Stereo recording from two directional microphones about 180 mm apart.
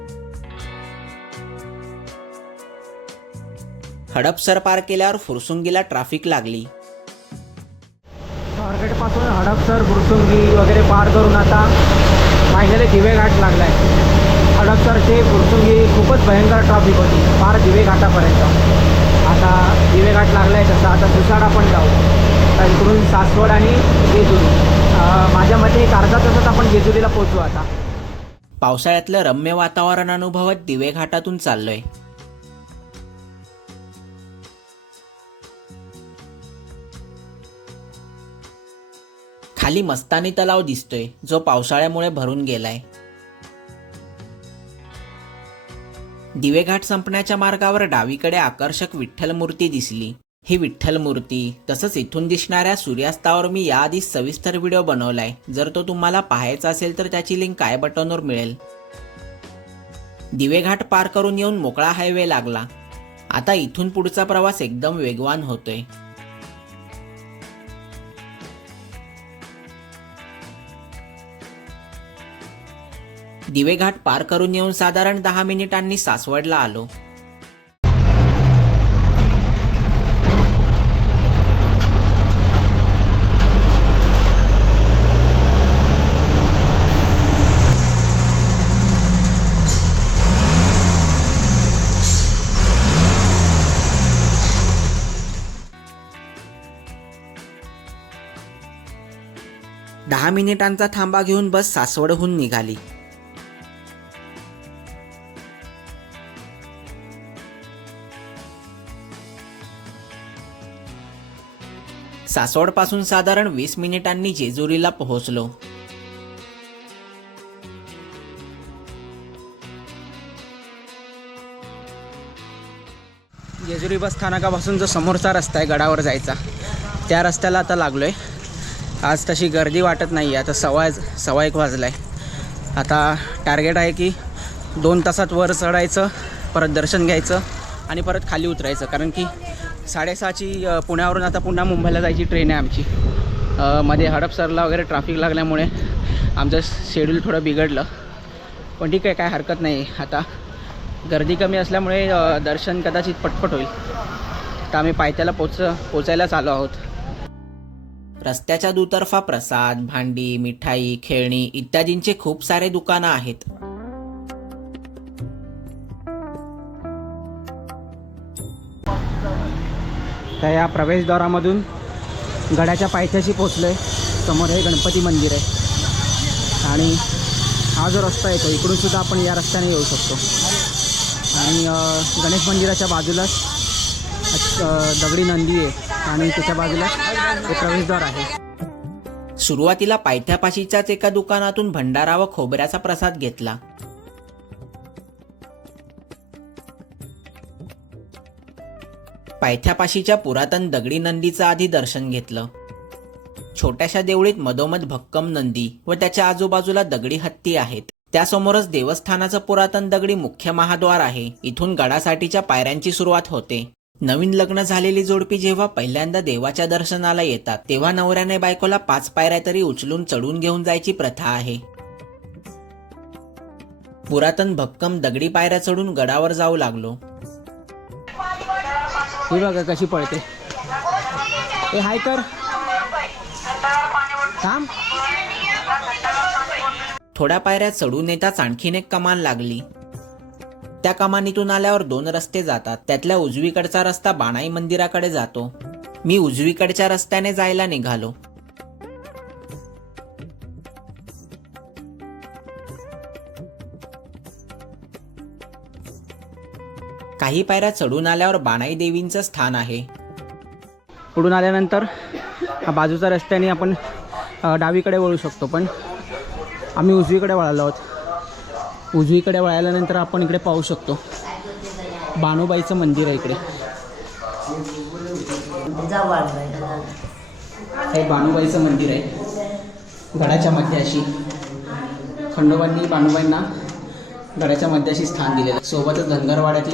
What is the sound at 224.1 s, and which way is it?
Speech, 45° right (ahead or behind).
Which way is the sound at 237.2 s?
45° right (ahead or behind).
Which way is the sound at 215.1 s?
40° right (ahead or behind).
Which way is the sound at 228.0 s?
Centre (ahead or behind).